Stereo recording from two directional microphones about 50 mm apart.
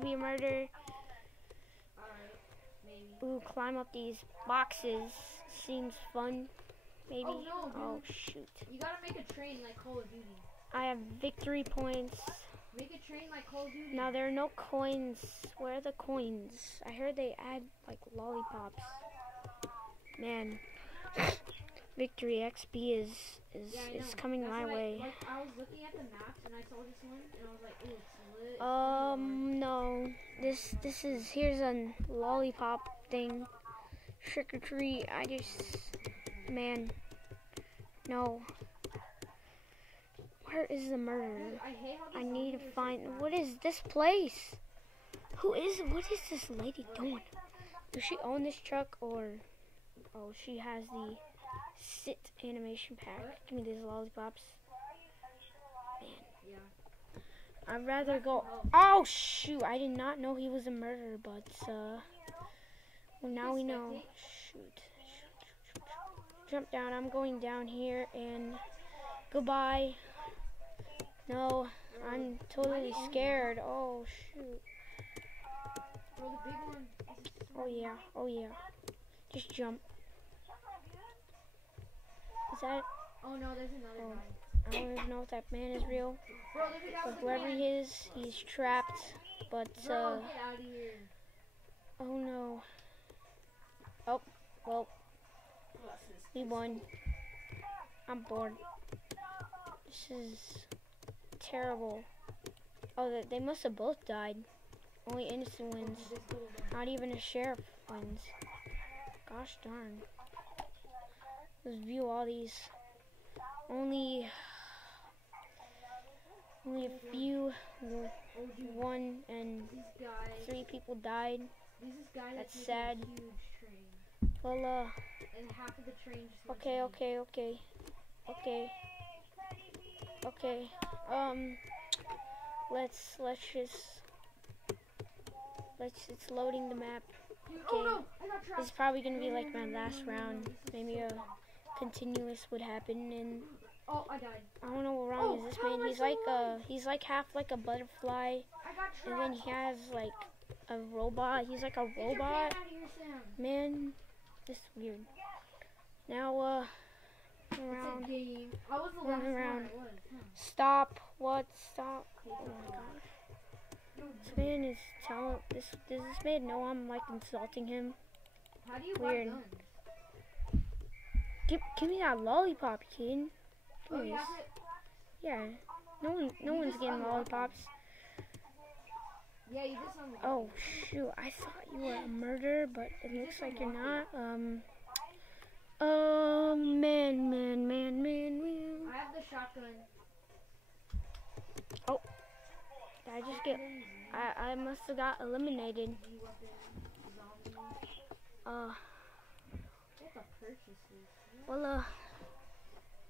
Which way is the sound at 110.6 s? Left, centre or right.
Left.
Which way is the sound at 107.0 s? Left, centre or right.
Centre.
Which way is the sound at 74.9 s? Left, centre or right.
Centre.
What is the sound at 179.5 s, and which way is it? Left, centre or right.
A woman's voice, right.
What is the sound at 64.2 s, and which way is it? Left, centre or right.
Whispering, centre.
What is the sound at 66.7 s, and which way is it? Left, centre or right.
A woman's voice, centre.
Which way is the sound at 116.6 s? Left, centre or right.
Centre.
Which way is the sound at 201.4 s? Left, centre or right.
Centre.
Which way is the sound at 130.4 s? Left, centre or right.
Centre.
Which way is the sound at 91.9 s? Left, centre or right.
Centre.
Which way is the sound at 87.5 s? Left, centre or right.
Centre.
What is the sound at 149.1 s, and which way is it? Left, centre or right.
Speech, centre.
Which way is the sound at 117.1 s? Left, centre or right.
Right.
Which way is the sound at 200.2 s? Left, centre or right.
Right.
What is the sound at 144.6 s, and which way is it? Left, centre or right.
Speech, centre.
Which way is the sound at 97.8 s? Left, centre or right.
Centre.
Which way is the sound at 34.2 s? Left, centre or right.
Centre.